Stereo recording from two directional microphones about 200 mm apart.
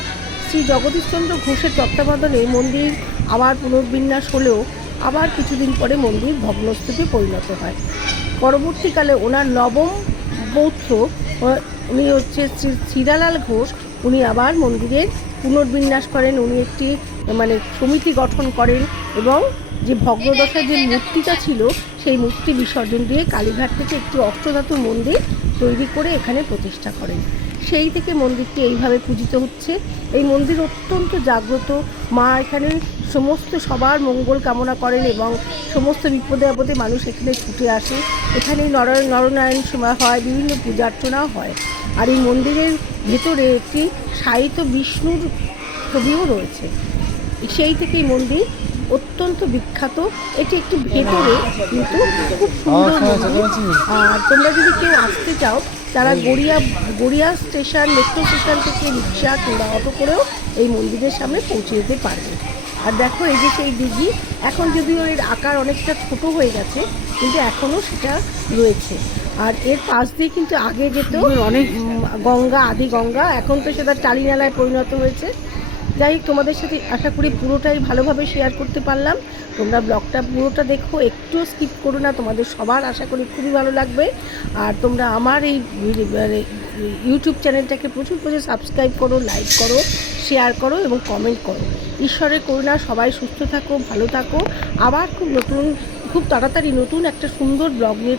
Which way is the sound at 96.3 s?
20° left (ahead or behind).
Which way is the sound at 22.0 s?
20° left (ahead or behind).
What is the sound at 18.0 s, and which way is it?
Speech, 20° left (ahead or behind).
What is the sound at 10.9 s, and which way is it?
Speech, 25° left (ahead or behind).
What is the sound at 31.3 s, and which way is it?
Speech, 20° left (ahead or behind).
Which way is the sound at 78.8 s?
20° left (ahead or behind).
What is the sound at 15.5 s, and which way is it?
Speech, 15° left (ahead or behind).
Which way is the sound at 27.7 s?
20° left (ahead or behind).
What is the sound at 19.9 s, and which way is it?
Speech, 20° left (ahead or behind).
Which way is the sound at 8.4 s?
15° left (ahead or behind).